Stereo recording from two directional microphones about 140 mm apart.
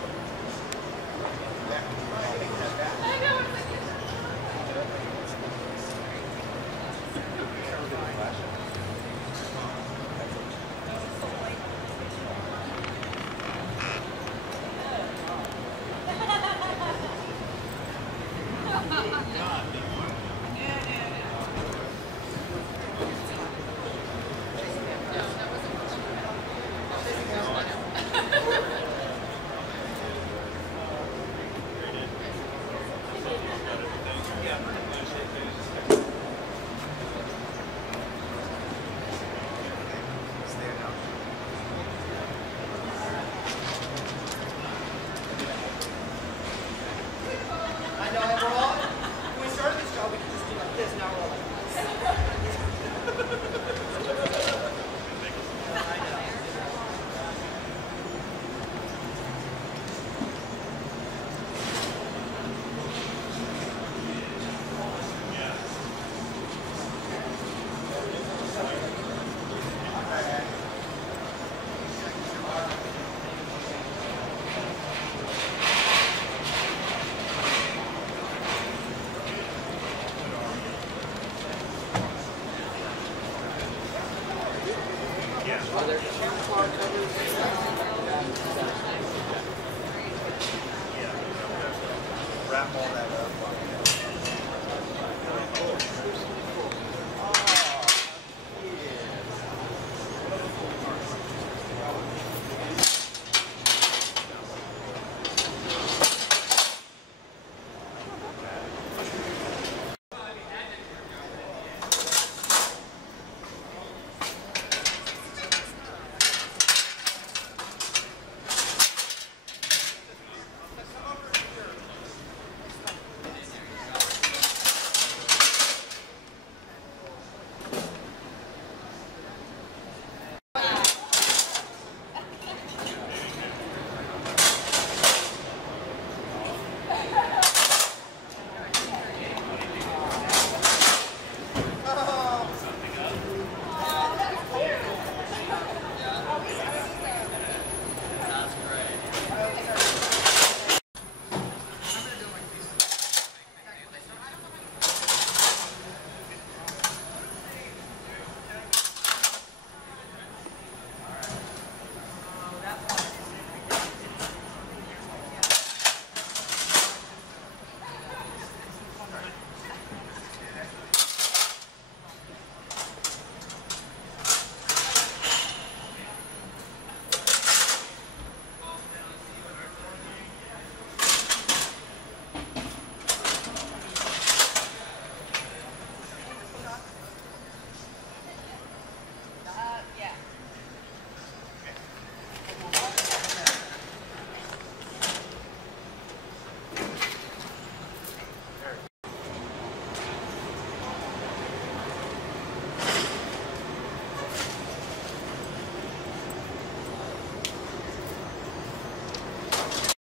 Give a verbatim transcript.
Are there two car covers? Yeah. Wrap all that up. Oh,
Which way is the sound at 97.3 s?
25° left (ahead or behind).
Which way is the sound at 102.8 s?
30° left (ahead or behind).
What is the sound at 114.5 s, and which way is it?
Ratchet, 30° left (ahead or behind).